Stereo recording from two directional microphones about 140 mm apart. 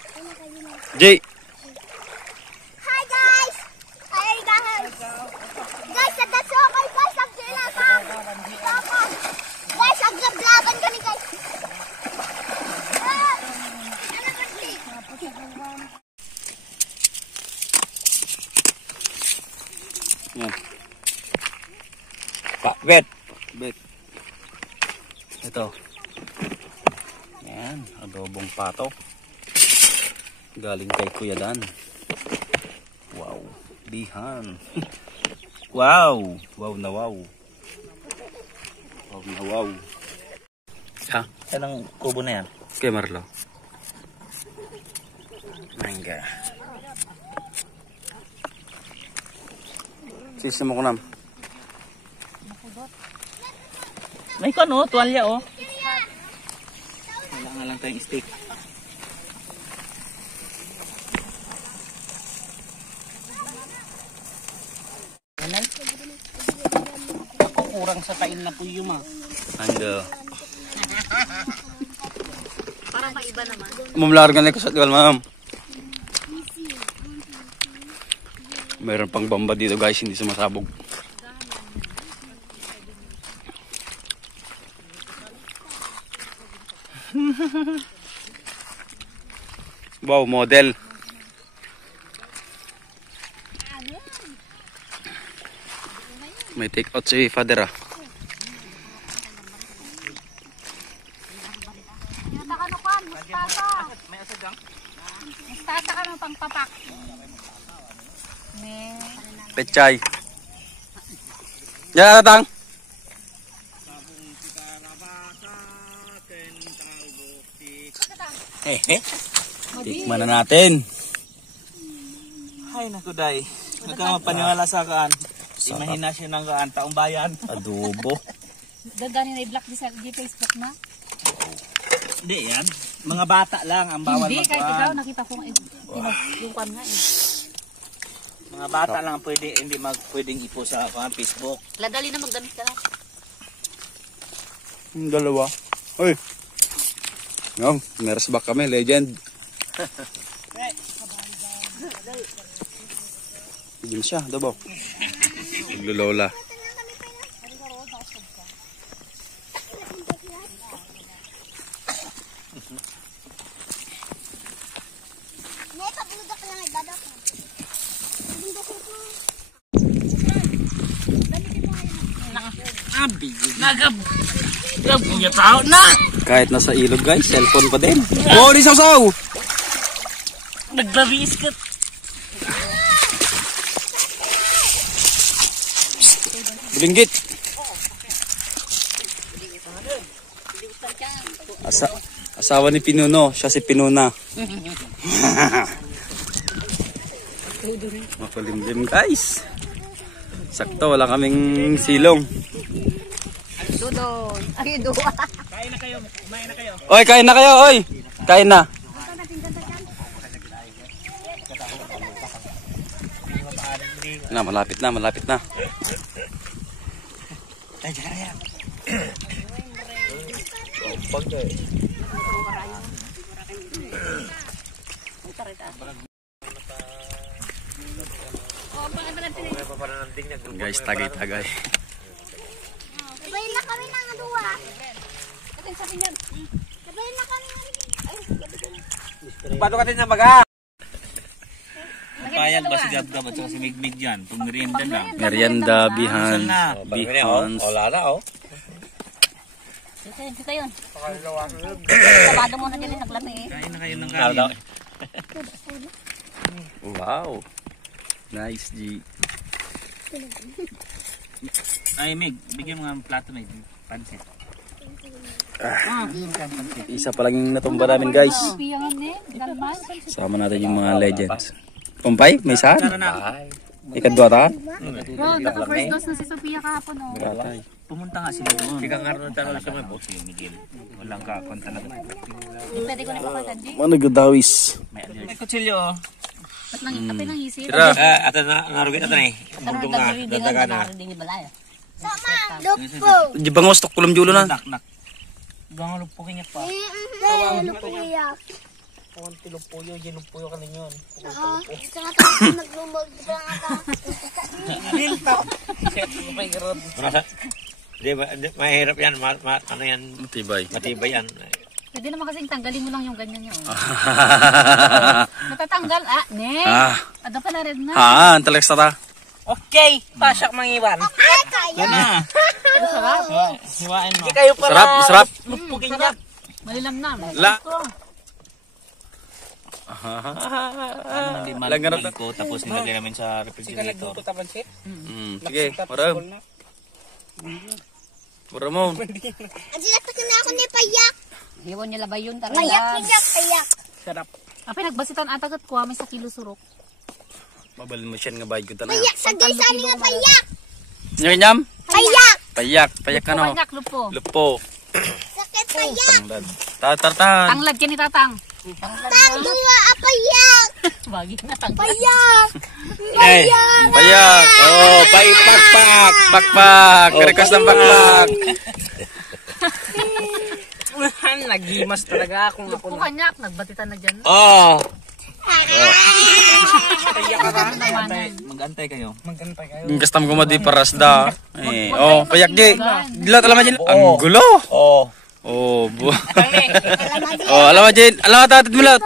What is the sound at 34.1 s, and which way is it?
Speech, 15° left (ahead or behind).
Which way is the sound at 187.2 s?
90° left.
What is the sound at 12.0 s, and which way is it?
Stream, 15° left (ahead or behind).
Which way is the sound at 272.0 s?
85° left.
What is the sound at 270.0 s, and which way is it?
Speech, 50° left (ahead or behind).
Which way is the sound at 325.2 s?
30° left (ahead or behind).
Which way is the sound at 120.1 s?
45° left (ahead or behind).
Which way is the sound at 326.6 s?
5° right (ahead or behind).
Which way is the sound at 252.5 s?
10° left (ahead or behind).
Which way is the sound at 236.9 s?
45° right (ahead or behind).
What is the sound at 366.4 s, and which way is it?
A man's voice, 5° left (ahead or behind).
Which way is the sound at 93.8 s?
20° left (ahead or behind).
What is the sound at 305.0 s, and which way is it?
Speech, 65° right (ahead or behind).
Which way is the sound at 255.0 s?
60° left (ahead or behind).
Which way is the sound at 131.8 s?
60° right (ahead or behind).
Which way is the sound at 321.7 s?
45° left (ahead or behind).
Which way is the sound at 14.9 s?
20° left (ahead or behind).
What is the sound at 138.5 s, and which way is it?
Speech, 25° left (ahead or behind).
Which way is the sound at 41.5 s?
20° left (ahead or behind).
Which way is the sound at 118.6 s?
35° left (ahead or behind).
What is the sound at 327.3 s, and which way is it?
Speech, 10° left (ahead or behind).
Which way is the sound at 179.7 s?
5° left (ahead or behind).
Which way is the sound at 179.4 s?
20° left (ahead or behind).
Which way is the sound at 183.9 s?
75° left (ahead or behind).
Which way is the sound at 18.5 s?
60° right (ahead or behind).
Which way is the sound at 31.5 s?
20° left (ahead or behind).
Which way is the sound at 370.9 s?
20° left (ahead or behind).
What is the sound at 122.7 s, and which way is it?
Speech, 25° right (ahead or behind).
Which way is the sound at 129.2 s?
50° right (ahead or behind).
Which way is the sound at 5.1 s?
15° left (ahead or behind).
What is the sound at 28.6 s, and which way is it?
Speech, 15° left (ahead or behind).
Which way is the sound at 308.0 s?
90° left.